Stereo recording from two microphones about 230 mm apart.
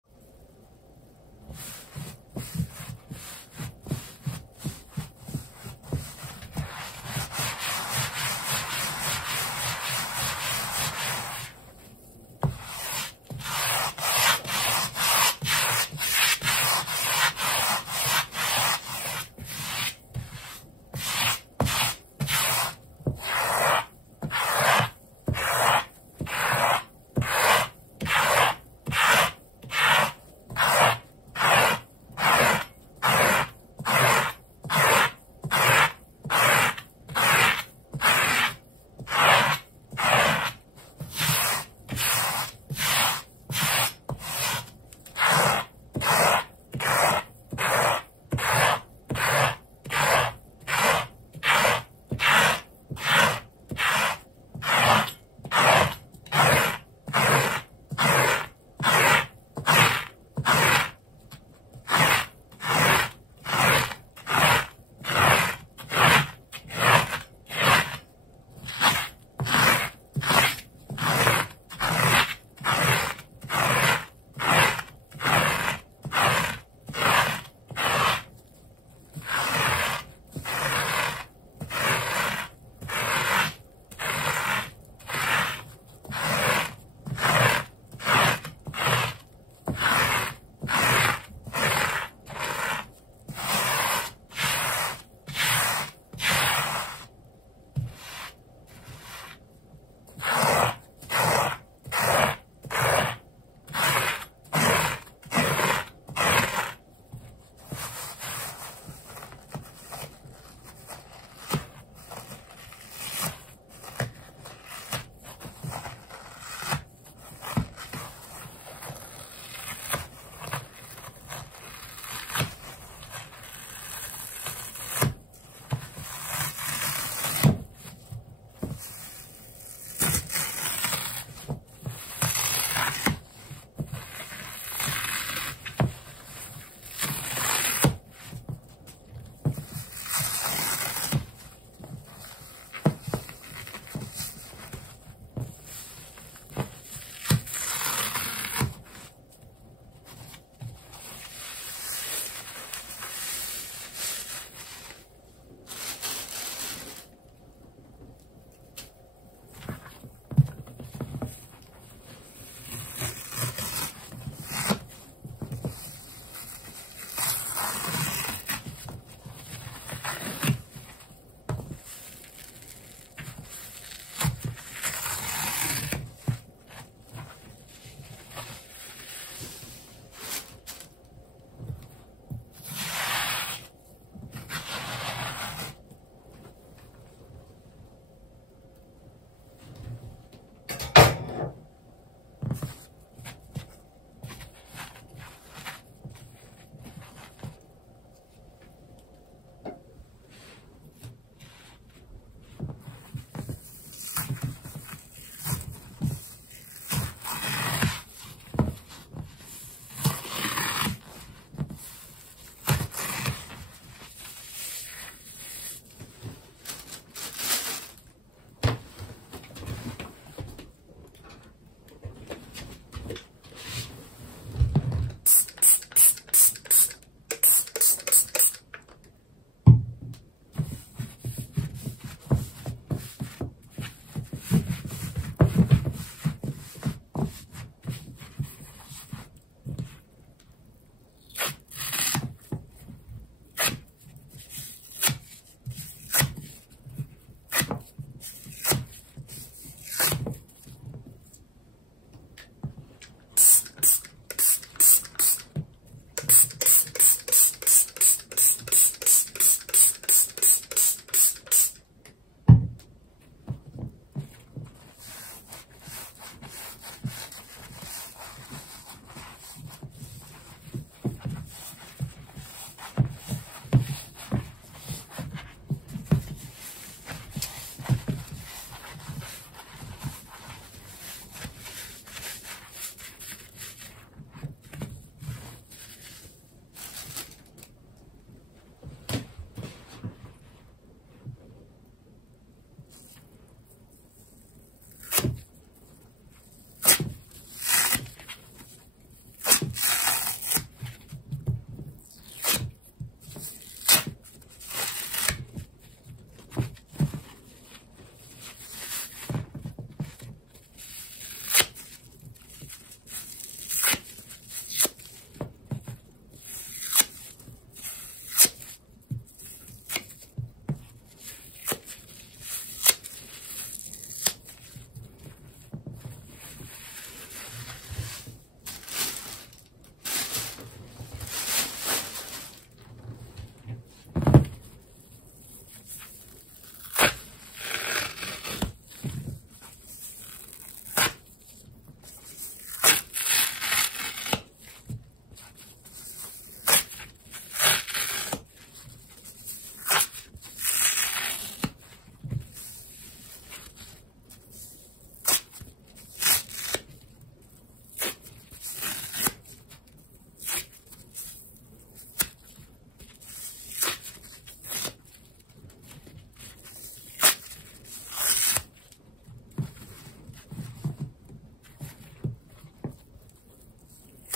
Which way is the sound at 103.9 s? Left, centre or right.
Centre.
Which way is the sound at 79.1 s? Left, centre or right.
Centre.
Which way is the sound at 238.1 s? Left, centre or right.
Centre.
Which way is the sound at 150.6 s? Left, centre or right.
Centre.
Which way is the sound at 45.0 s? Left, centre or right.
Centre.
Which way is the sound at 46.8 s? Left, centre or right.
Centre.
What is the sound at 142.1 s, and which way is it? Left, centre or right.
Dog, centre.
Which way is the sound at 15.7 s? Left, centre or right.
Centre.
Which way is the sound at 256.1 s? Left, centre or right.
Centre.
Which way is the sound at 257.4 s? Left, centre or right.
Centre.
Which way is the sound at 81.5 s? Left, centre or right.
Centre.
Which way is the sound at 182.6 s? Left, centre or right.
Centre.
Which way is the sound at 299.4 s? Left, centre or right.
Centre.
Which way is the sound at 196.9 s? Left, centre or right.
Centre.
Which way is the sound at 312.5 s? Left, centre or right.
Centre.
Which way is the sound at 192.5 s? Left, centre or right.
Centre.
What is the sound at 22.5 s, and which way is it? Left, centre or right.
Rub, centre.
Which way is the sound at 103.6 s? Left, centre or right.
Centre.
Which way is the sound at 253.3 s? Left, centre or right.
Centre.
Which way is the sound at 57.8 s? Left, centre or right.
Centre.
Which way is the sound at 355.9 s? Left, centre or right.
Centre.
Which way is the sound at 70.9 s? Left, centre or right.
Centre.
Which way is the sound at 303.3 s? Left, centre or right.
Centre.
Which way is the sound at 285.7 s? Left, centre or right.
Centre.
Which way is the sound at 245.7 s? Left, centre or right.
Centre.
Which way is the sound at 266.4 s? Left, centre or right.
Centre.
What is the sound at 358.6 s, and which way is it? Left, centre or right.
Shuffling cards, centre.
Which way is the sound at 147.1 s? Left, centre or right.
Centre.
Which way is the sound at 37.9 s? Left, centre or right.
Centre.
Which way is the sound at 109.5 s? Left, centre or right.
Centre.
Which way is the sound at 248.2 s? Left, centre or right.
Centre.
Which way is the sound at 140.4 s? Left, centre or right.
Centre.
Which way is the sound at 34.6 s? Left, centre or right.
Centre.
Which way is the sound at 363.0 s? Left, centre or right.
Centre.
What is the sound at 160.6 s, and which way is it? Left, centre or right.
Music, centre.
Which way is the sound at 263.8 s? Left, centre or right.
Centre.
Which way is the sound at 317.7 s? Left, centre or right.
Centre.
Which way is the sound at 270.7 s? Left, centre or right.
Centre.